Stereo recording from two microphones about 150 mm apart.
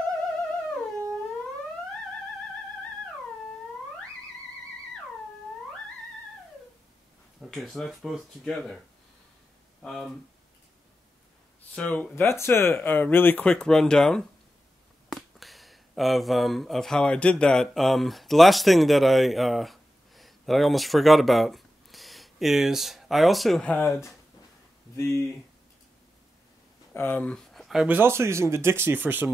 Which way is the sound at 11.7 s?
10° left (ahead or behind).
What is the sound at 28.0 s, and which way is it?
Speech, 15° right (ahead or behind).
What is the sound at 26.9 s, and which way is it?
Speech, 15° left (ahead or behind).